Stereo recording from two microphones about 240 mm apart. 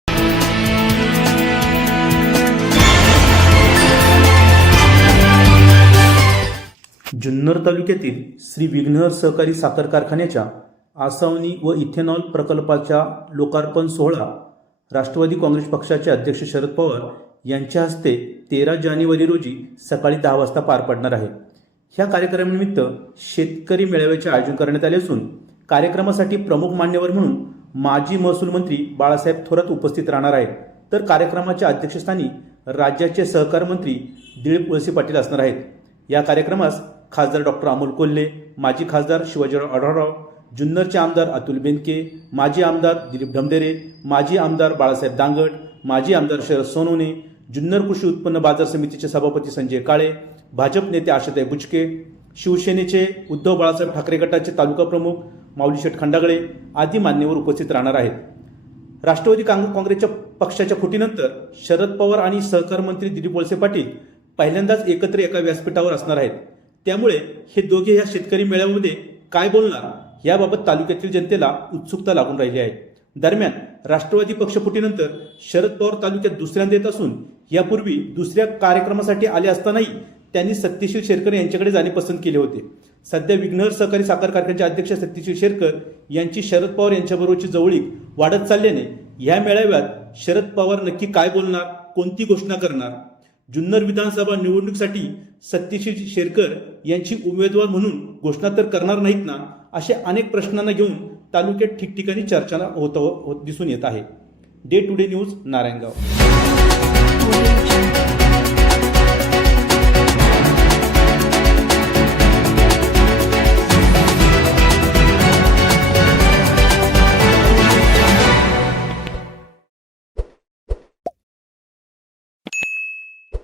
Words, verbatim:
जुन्नर तालुक्यातील श्री विघ्नहर सहकारी साखर कारखान्याच्या आसवणी व इथेनॉल प्रकल्पाच्या लोकार्पण सोहळा राष्ट्रवादी काँग्रेस पक्षाचे अध्यक्ष शरद पवार यांच्या हस्ते तेरा जानेवारी रोजी सकाळी दहा वाजता पार पडणार आहे। ह्या कार्यक्रमानिमित्त शेतकरी मेळाव्याचे आयोजन करण्यात आले असून कार्यक्रमासाठी प्रमुख मान्यवर म्हणून माजी महसूल मंत्री बाळासाहेब थोरात उपस्थित राहणार आहेत, तर कार्यक्रमाच्या अध्यक्षस्थानी राज्याचे सहकार मंत्री दिलीप वळसे पाटील असणार आहेत। या कार्यक्रमास खासदार डॉक्टर अमोल कोल्हे, माजी खासदार शिवाजीराव आढळराव, जुन्नरचे आमदार अतुल बेनके, माजी आमदार दिलीप ढमढेरे, माजी आमदार बाळासाहेब दांगट, माजी आमदार शरद सोनवणे, जुन्नर कृषी उत्पन्न बाजार समितीचे सभापती संजय काळे, भाजप नेते आशाताई बुचके, शिवसेनेचे उद्धव बाळासाहेब ठाकरे गटाचे तालुका प्रमुख माऊलीशेठ खंडागळे आदी मान्यवर उपस्थित राहणार आहेत। राष्ट्रवादी काँग्रेसच्या पक्षाच्या फुटीनंतर शरद पवार आणि सहकार मंत्री दिलीप वळसे पाटील पहिल्यांदाच एकत्र एका व्यासपीठावर असणार आहेत, त्यामुळे हे दोघे या शेतकरी मेळाव्यामध्ये काय बोलणार याबाबत तालुक्यातील जनतेला उत्सुकता लागून राहिली आहे। दरम्यान राष्ट्रवादी पक्षफुटीनंतर शरद पवार तालुक्यात दुसऱ्यांदा येत असून यापूर्वी दुसऱ्या कार्यक्रमासाठी आले असतानाही त्यांनी सत्यशील शेरकर यांच्याकडे जाणे पसंत केले होते। सध्या विघ्नहर सहकारी साखर कारखान्याचे अध्यक्ष सत्यशील शेरकर यांची शरद पवार यांच्याबरोबरची जवळीक वाढत चालल्याने या मेळाव्यात शरद पवार नक्की काय बोलणार, कोणती घोषणा करणार, जुन्नर विधानसभा निवडणुकीसाठी सत्यशील शेरकर यांची उमेदवार म्हणून घोषणा तर करणार नाहीत ना, असे अनेक प्रश्नांना घेऊन तालुक्यात ठिकठिकाणी चर्चा होत होत दिसून येत आहे। Day to day news, Narayangaon.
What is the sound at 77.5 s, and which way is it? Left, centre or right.
A man's voice, centre.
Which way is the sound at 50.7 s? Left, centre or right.
Centre.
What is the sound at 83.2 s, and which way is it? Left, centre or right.
A man's voice, centre.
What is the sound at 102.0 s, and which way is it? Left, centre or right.
A man's voice, centre.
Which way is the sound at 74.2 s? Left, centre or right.
Centre.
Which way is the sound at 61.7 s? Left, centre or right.
Centre.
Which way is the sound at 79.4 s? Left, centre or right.
Centre.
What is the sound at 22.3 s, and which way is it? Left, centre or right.
A man's voice, centre.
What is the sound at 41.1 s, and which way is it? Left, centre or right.
A man's voice, centre.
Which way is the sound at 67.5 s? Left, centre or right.
Centre.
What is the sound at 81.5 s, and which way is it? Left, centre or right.
Speech, centre.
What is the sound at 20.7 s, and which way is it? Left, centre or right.
A man's voice, centre.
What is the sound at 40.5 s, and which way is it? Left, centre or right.
A man's voice, centre.